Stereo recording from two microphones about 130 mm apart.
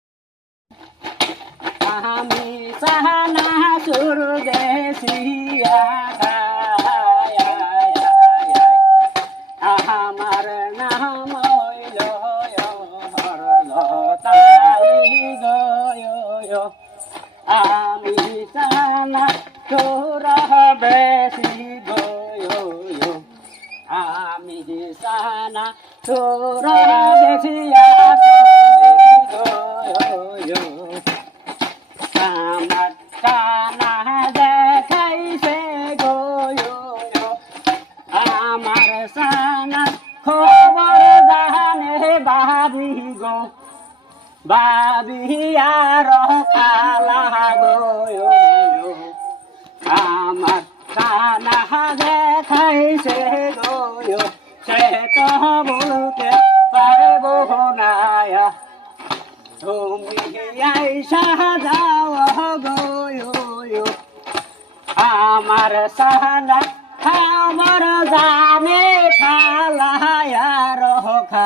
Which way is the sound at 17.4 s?
40° right (ahead or behind).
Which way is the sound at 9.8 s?
35° right (ahead or behind).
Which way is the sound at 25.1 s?
35° right (ahead or behind).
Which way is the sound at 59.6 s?
40° right (ahead or behind).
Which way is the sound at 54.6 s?
40° right (ahead or behind).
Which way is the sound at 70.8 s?
20° left (ahead or behind).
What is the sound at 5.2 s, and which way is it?
Music, 35° right (ahead or behind).